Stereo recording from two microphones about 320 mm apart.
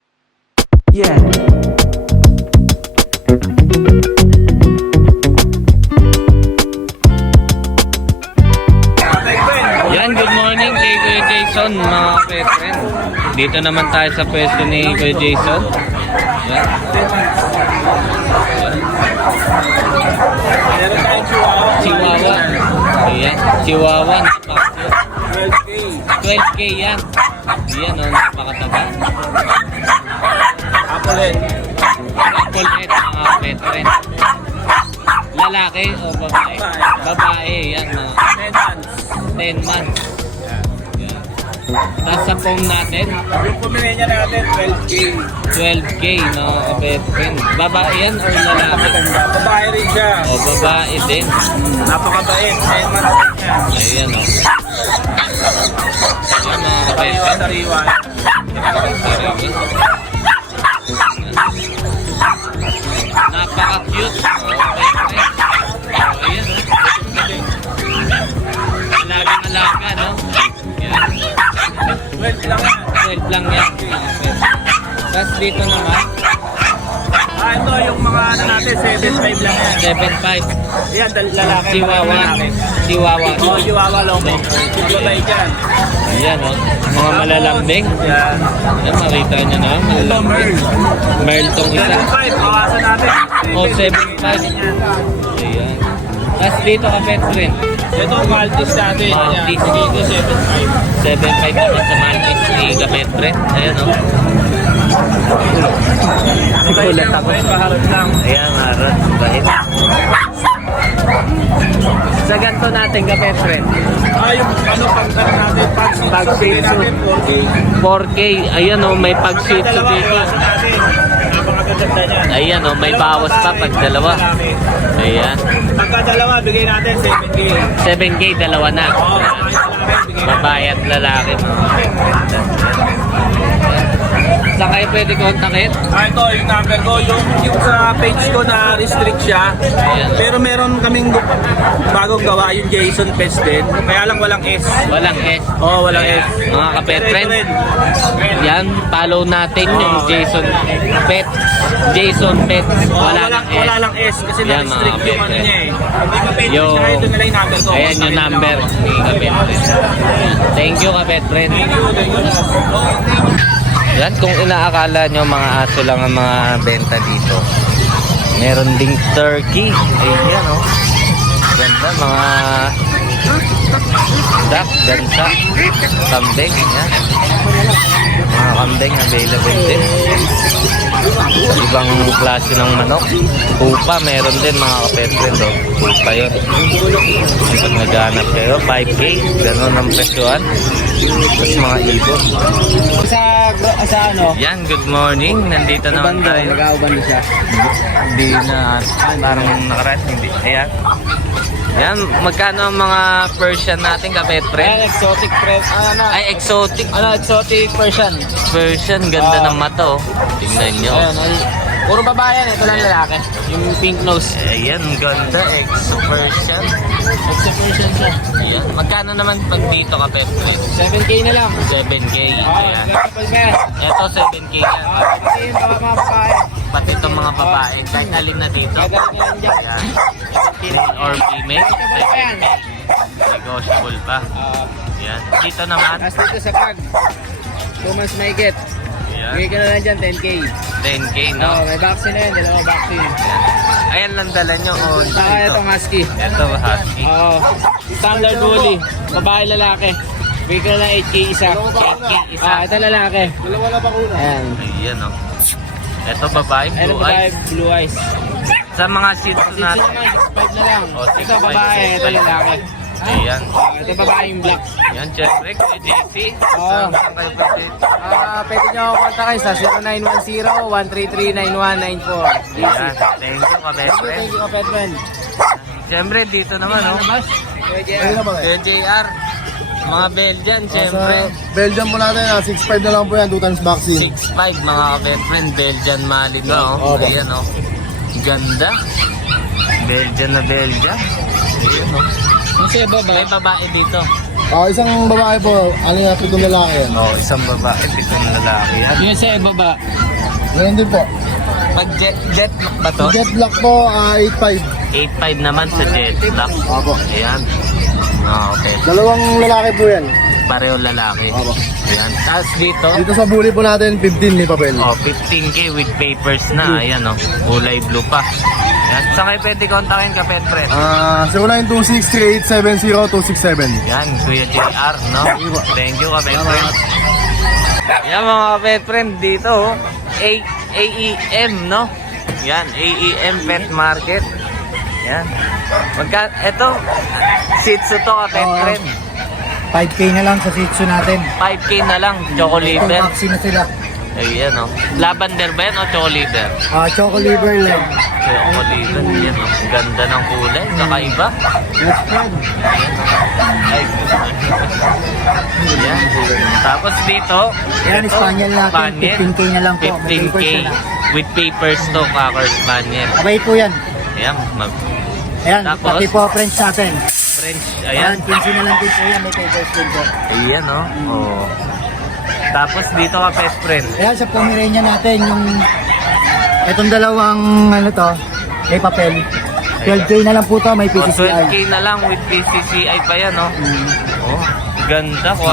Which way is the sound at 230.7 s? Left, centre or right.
Centre.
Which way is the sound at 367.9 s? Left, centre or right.
Centre.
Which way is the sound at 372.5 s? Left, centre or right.
Centre.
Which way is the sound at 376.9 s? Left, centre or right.
Centre.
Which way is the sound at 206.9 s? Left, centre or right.
Centre.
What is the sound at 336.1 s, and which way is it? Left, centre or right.
Speech, centre.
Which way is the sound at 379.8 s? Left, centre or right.
Centre.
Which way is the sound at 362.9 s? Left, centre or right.
Centre.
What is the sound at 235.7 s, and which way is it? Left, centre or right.
Speech, centre.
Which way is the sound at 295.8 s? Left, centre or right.
Centre.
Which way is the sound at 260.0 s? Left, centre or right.
Left.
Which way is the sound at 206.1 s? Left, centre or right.
Centre.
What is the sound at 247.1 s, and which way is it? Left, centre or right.
Speech, left.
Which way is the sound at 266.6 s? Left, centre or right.
Centre.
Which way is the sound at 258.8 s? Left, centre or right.
Centre.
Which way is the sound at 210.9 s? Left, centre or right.
Centre.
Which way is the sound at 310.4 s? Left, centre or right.
Centre.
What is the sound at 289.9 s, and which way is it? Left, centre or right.
Speech, centre.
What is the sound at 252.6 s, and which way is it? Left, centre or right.
Speech, left.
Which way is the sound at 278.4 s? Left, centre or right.
Centre.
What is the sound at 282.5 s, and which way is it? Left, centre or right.
Speech, centre.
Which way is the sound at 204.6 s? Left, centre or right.
Left.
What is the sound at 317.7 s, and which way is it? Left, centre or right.
Speech, centre.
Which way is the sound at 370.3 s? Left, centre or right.
Centre.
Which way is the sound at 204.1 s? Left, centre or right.
Centre.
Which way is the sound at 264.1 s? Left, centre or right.
Left.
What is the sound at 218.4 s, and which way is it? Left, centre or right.
Speech, centre.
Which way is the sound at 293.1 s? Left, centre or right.
Centre.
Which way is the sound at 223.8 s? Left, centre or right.
Centre.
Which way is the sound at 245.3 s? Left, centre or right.
Left.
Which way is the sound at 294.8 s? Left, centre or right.
Centre.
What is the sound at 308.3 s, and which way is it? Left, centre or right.
Speech, centre.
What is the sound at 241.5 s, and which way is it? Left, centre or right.
Speech, left.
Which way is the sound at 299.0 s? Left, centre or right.
Centre.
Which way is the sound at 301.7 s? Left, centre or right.
Centre.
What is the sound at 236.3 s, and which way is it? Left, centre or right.
Speech, left.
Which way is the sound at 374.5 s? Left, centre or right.
Left.